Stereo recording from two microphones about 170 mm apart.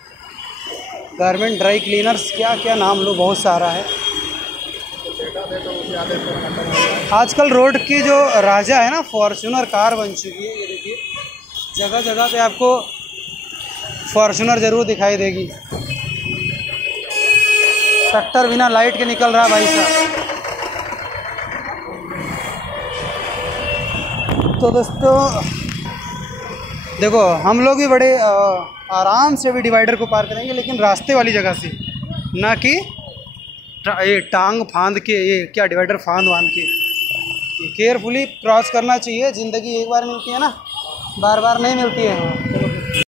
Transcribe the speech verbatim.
Garment dry cleaners, क्या क्या नाम लो, बहुत सारा है। आजकल रोड की जो राजा है ना, फॉर्च्यूनर कार बन चुकी है। ये देखिए जगह जगह पे आपको फॉर्च्यूनर ज़रूर दिखाई देगी। ट्रैक्टर बिना लाइट के निकल रहा है भाई साहब। तो दोस्तों देखो, हम लोग भी बड़े आ, आराम से भी डिवाइडर को पार करेंगे, लेकिन रास्ते वाली जगह से, ना कि ये टांग फांद के, ये क्या डिवाइडर फांद वांद के। केयरफुली क्रॉस करना चाहिए। ज़िंदगी एक बार मिलती है ना, बार बार नहीं मिलती है।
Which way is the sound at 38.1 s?
15° right (ahead or behind).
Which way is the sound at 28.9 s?
15° right (ahead or behind).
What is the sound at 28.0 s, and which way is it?
Speech, 30° right (ahead or behind).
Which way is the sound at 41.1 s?
20° left (ahead or behind).